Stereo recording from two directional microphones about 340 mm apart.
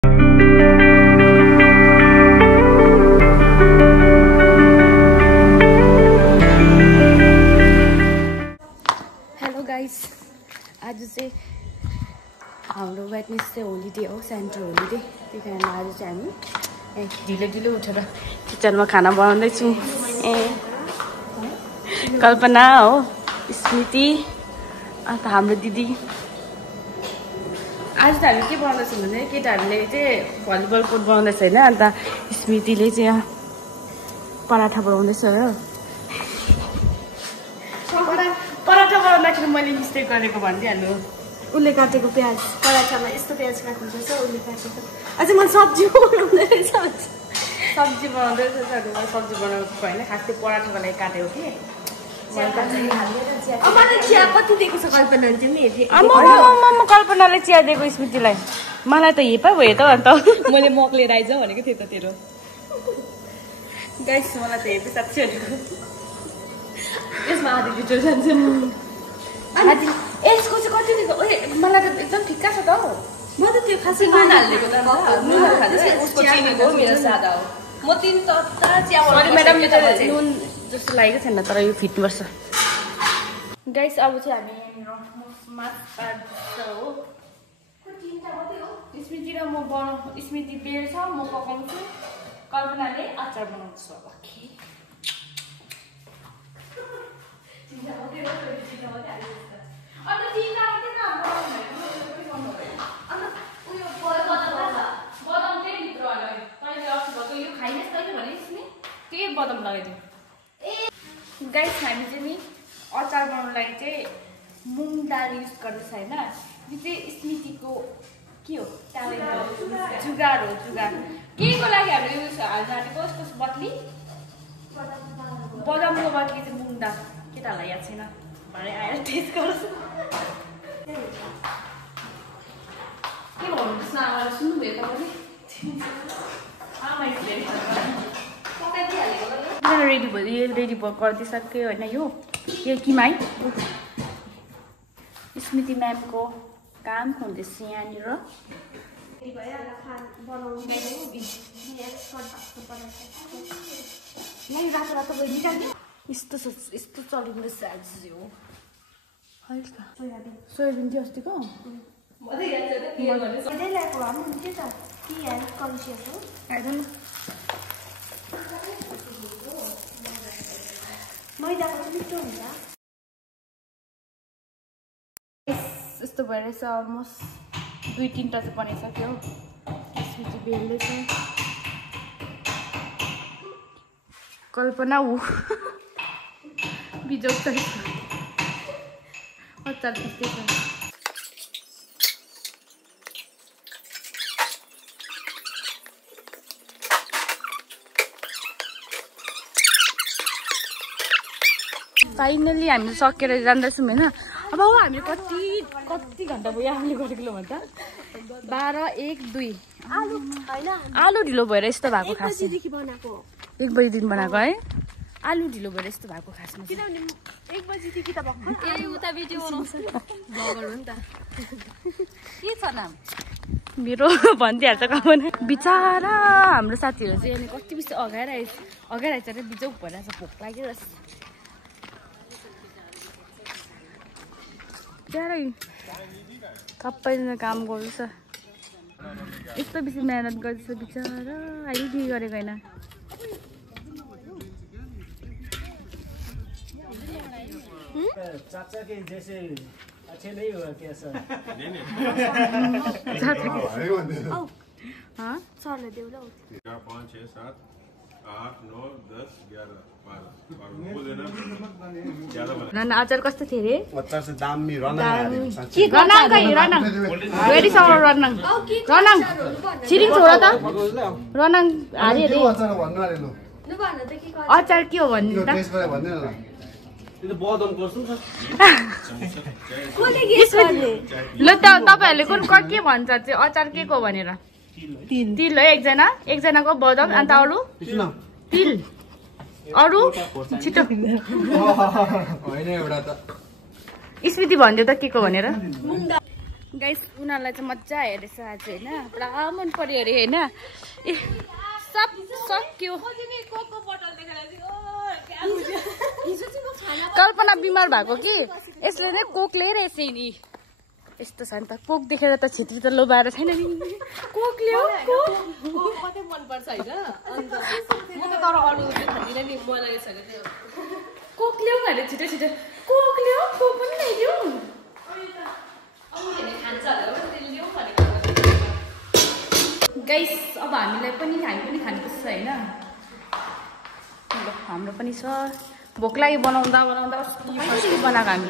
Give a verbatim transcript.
आज चाहिँ हाम्रो वेडनेसडे होलिडे हो, सेन्टर होलिडे। त्यही कारण आज चाहिँ हामी ए ढिलो ढिलो उठेर किचनमा खाना बनाउँदैछौँ। ए कल्पना हो, स्मृति, अन्त हाम्रो दिदी। आज त हामी के बनाउँदैछौँ भने केटाहरूले चाहिँ भलिबल कोर्ट बनाउँदैछ होइन, अन्त स्मृतिले चाहिँ पराठा बनाउँदैछ हो। पराठा बनाउँदाखेरि मैले मिस्टेक गरेको भनिदिइहाल्नु। उसले काटेको प्याज पराठामा यस्तो प्याज काट्नुपर्छ, उसले काटेको अझै मैले सब्जी बनाउँदै रहेछ। सब्जी बनाउँदै रहेछ मैले सब्जी बनाएको होइन, खास त्यो पराठाको लागि काटेको कि मैले चिया कति दिएको छ कल्पनाले तिमी? म कल्पनाले चिया दिएको स्मृतिलाई। मलाई त हेपा भयो त अन्त मैले मग लिएर आइज भनेको थिएँ त तेरो गाइस। मलाई त हेपी साँच्ची भनेको यसमा आधी लिटर जान्छ। आधी यसको चाहिँ कति दिएको? ओए मलाई त एकदम ठिक्का छ त हौ। म त त्यो खासै नुन हालिदिएको त नुन हाल्दै उसको चिनीको मेरो सादा हो। म तीन तत्ता चिया बनाउँछु म्याडम। यो त नुन जस्तो लागेको छैन तर यो फिट्नुपर्छ गाइस। अब चाहिँ हामी यहाँनिर माछ काट्छ हो। तिनवटा मात्रै हो। स्मृति र म बनाउ स्मृति बेल्छ, म पकाउँछु, कल्पनाले अचार बनाउँछु। अब के चिन्ता मात्रै हो, चिन्ता मात्रै हालिदिन्छ। अन्त चिन्ता मात्रै काम बनाउनु अन्त उयो बदाम बदाम त्यही भित्र हाल्यो। तैँले अस्ति भएको यो खाइनेस् तैँले भनेस् नि, त्यही बदाम लगाइदियो। ए गाइस हामी चाहिँ नि अचार बनाउनुको लागि चाहिँ मुङ दाल युज गर्दैछ होइन। यो चाहिँ स्मृतिको के हो? ट्यालेन्ट जुगाड हो, जुगाड। के को लागि हामीले युज हाल्नु आँटेको? यसको बदली बदामको बदली चाहिँ मुङ दाल। केटालाई याद छैन भरे आएर टेस्ट गर्छु। के भन्नुहोस् न आमाले सुन्नुभयो तपाईँले? रेडी भयो, रेडी भयो गरिदिइसक्यो होइन। यो यो किमा है स्मृति म्यामको काम हुँदैछ यहाँनिर। रातो रातो भइदिइसक्यो। यस्तो यस्तो चलिँदैछ आज यो हल्का सोयाबिन थियो अस्तिको मैदाको चाहिँ मिठो हुन्छ। यस्तो भइरहेछ अलमोस्ट दुई तीनटा चाहिँ बनिसक्यो त्यसपछि बेल्दैछ कल्पना ऊ बिजोक अचार पिस्दैछ फाइनली हामी सकेर जाँदैछौँ होइन अब हामीले कति कति घन्टा भयो हामीले गरेको भन्दा बाह्र एक दुई आलु ढिलो भएर यस्तो भएको खास एक बजीदेखि बनाएको है आलु ढिलो भएर यस्तो भएको खासमा एक बजीदेखि त ए उता भिडियो बनाउँछ ब्लगर हो नि त के छ नाम मेरो भनिदिइहाल्छ कमाउने बिचारा हाम्रो साथीहरू चाहिँ अनि कति बेसी अगाइरहेछ अगाइरहेछ र बिजोक भइरहेछ भोक लागिरहेछ सबैजना काम गर्दैछ यस्तो बेसी मेहनत गर्दैछ बिचारा अहिले के गरेको होइन चाचा के जैसे अच्छे नहीं हुआ क्या सर हाँ सरले देऊ ल पाँच छः सात आठ नौ दस ग्यारह बाह्र अचार कस्तो थियो रे अचार चाहिँ दामी रनाङ के रनाङ कहि रनाङ वेडी साउरो रनाङ रनाङ छिरिङ छोरा त रनाङ हारे रे अचार भन्नु आले लो न भन्न त के अचार के हो भन्नु त टेस्ट गरे भन्नु न यो बदम गर्छौं त कोले के गर्ने ल त तपाईहरुले कुन के भन्छ चाहिँ अचार के को भनेर तिल तिल हो एकजना एकजनाको बदम अन्त अरु तिल अरु छिटो हैन एउटा त स्मृति भन्दियो त के को भनेर गाइस उनीहरुलाई चाहिँ मज्जा हेरेछ आज हैन पुरा मन पर्यो अरे हैन ए सब सक्यो कोको बोतल देखेर चाहिँ ओ क्या बुझ्यो हिजो चाहिँ म खाना कल्पना बिमार भएको कि यसले नै कोक ल्याएर यसै नि यस्तो छ नि त कोक देखेर त छित्री त लोबाएर छैन नि कोक ल्याउ कोक कतै मन पर्छ हैन अन्त म त तर अरु खादिन नि मलाई छैन त्यो कोक ल्याउ भने छिटो छिटो कोक ल्याउ कोक पनि ल्याइदिउ अब हेर्ने खान्छ होला त्यसले ल्याउ भनेको गाइस अब हामीलाई पनि हामी पनि खानुपर्छ हैन हाम्रो पनि छ भोक लागि बनाउँदा बनाउँदा बनाएको हामी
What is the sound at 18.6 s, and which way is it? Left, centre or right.
A woman's voice, centre.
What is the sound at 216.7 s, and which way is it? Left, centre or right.
Speech, left.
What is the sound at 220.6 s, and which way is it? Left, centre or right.
Speech, centre.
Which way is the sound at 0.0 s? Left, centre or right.
Centre.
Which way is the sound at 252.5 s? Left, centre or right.
Centre.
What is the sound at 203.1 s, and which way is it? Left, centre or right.
Speech, centre.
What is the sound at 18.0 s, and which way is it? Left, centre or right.
A woman's voice, left.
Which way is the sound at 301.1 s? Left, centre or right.
Centre.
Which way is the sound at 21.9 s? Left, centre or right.
Centre.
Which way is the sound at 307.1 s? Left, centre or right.
Centre.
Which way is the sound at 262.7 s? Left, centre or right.
Centre.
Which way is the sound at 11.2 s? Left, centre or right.
Centre.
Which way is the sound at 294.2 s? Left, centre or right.
Centre.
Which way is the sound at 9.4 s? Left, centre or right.
Centre.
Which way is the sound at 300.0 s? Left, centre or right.
Right.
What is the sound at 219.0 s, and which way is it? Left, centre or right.
Speech, centre.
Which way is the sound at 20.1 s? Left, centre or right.
Centre.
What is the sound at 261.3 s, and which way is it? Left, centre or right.
A man's voice, centre.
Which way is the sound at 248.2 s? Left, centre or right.
Centre.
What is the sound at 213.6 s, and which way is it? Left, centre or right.
Speech, centre.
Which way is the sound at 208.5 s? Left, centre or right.
Centre.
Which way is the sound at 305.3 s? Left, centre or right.
Centre.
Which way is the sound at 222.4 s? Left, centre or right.
Centre.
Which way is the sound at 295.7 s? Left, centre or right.
Centre.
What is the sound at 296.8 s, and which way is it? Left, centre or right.
A woman's voice, centre.